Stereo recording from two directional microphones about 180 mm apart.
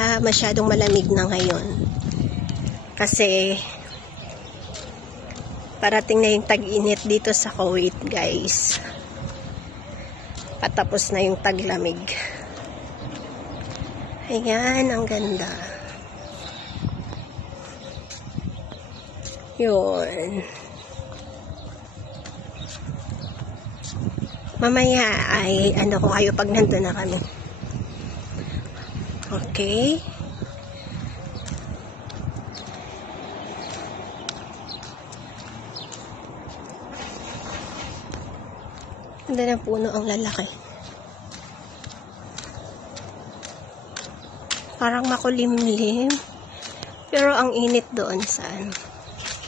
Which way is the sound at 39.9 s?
25° left (ahead or behind).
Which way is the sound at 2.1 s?
5° left (ahead or behind).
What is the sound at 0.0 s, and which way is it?
Speech, 10° left (ahead or behind).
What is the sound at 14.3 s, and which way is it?
Speech, 10° left (ahead or behind).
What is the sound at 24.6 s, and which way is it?
Speech, 10° left (ahead or behind).